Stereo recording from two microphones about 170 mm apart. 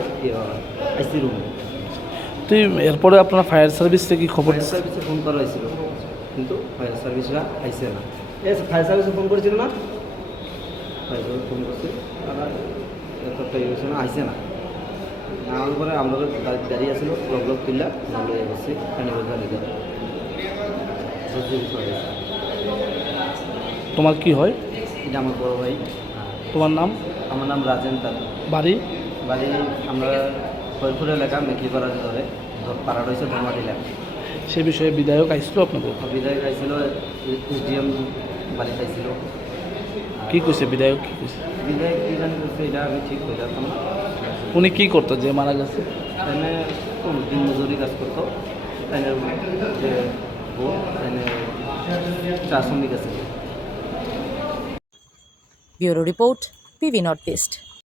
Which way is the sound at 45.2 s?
25° right (ahead or behind).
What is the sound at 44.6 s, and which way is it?
A man's voice, 10° right (ahead or behind).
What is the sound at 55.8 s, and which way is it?
Speech, 20° left (ahead or behind).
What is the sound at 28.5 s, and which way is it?
Speech, 5° right (ahead or behind).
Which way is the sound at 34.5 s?
20° right (ahead or behind).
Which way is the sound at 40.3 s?
10° right (ahead or behind).